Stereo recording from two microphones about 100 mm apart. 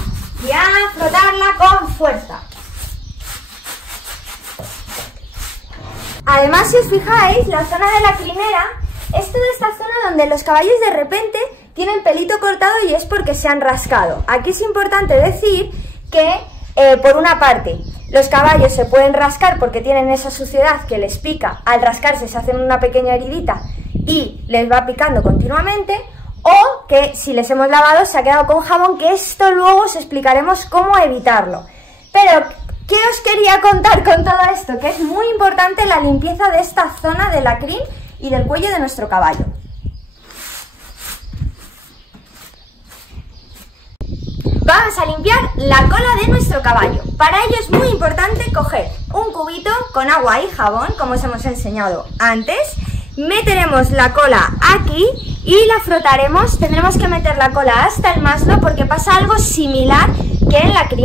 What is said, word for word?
y a frotarla con fuerza. Además, si os fijáis, la zona de la crinera es toda esta zona donde los caballos de repente tienen pelito cortado y es porque se han rascado. Aquí es importante decir que, eh, por una parte, los caballos se pueden rascar porque tienen esa suciedad que les pica, al rascarse se hacen una pequeña heridita y les va picando continuamente, o que si les hemos lavado se ha quedado con jabón, que esto luego os explicaremos cómo evitarlo. Pero, ¿qué os quería contar con todo esto? Que es muy importante la limpieza de esta zona de la crin y del cuello de nuestro caballo. Vamos a limpiar la cola de nuestro caballo. Para ello es muy importante coger un cubito con agua y jabón, como os hemos enseñado antes. Meteremos la cola aquí y la frotaremos. Tendremos que meter la cola hasta el maslo porque pasa algo similar que en la crin.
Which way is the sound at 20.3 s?
20° left (ahead or behind).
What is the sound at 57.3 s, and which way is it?
A child's voice, 5° right (ahead or behind).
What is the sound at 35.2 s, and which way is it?
A child's voice, 20° left (ahead or behind).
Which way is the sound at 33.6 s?
15° right (ahead or behind).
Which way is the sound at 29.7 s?
15° left (ahead or behind).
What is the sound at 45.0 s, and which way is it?
A child's voice, centre (ahead or behind).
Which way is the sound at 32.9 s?
25° left (ahead or behind).